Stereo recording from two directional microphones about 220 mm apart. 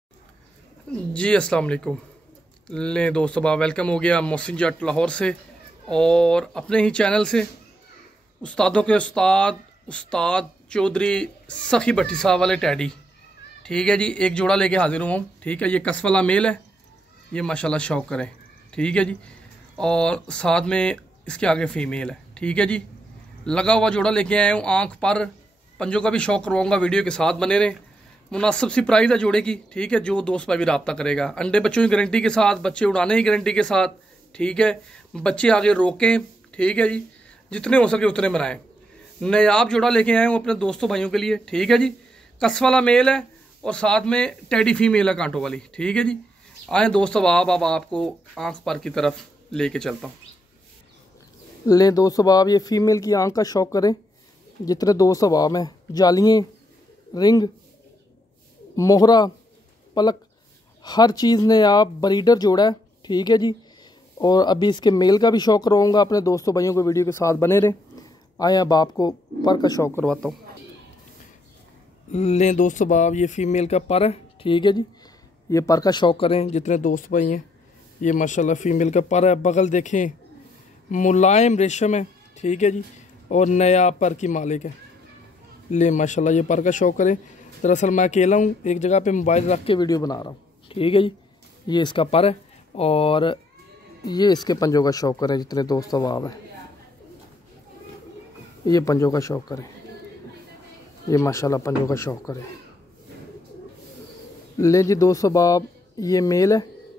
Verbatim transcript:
जी अस्सलाम वालेकुम। लें दोस्तों, बा वेलकम हो गया मोहसिन जट लाहौर से और अपने ही चैनल से उस्तादों के उस्ताद उस्ताद चौधरी सखी भट्टी साहब वाले टैडी। ठीक है जी, एक जोड़ा लेके हाजिर हुआ हूँ। ठीक है, ये कस वाला मेल है, ये माशाल्लाह शौक करें। ठीक है जी, और साथ में इसके आगे फीमेल है। ठीक है जी, लगा हुआ जोड़ा लेके आया हूँ। आँख पर पंजों का भी शौक करवाऊँगा, वीडियो के साथ बने रहें। मुनासिब सी प्राइस है जोड़े की। ठीक है, जो दोस्त भाई भी रब्ता करेगा, अंडे बच्चों की गारंटी के साथ, बच्चे उड़ाने की गारंटी के साथ। ठीक है, बच्चे आगे रोकें। ठीक है जी, जितने हो सके उतने बनाएं। नायाब जोड़ा लेके आए हूँ अपने दोस्तों भाइयों के लिए। ठीक है जी, कस वाला मेल है और साथ में टैडी फीमेल है कांटों वाली। ठीक है जी, आए दोस्तों, आप अब आपको आंख पर की तरफ लेके चलता हूँ। ले दोस्तों, आप ये फीमेल की आंख का शौक करें। जितने दोस्त अवाब हैं, जालियाँ, रिंग, मोहरा, पलक, हर चीज़ ने आप ब्रीडर जोड़ा है। ठीक है जी, और अभी इसके मेल का भी शौक करवाऊँगा अपने दोस्तों भाइयों को, वीडियो के साथ बने रहें। आए अब आपको पर का शौक करवाता हूँ। लें दोस्तों, बाब ये फीमेल का पर है। ठीक है जी, ये पर का शौक करें जितने दोस्त भाई हैं। ये माशाल्लाह फीमेल का पर है, बगल देखें, मुलायम रेशम है। ठीक है जी, और नया पर की मालिक है। ले माशाल्लाह ये पर का शौक करें। दरअसल मैं अकेला हूँ, एक जगह पे मोबाइल रख के वीडियो बना रहा हूँ। ठीक है जी, ये इसका पर है और ये इसके पंजों का शौक करें जितने दोस्त अवाब है। ये पंजों का शौक करें, ये माशाल्लाह पंजों का शौक करें। ले जी दोस्त अवाब, ये मेल है।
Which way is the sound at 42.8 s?
5° left (ahead or behind).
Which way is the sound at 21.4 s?
5° left (ahead or behind).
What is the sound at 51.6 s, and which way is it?
Speech, 15° left (ahead or behind).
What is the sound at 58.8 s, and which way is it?
Speech, 15° left (ahead or behind).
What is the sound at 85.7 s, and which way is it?
Speech, 35° left (ahead or behind).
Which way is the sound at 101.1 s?
15° left (ahead or behind).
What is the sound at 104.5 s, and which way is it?
Speech, 15° left (ahead or behind).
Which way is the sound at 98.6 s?
15° left (ahead or behind).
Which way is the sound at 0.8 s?
5° left (ahead or behind).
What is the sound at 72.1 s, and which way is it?
Speech, 30° left (ahead or behind).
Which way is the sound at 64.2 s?
20° left (ahead or behind).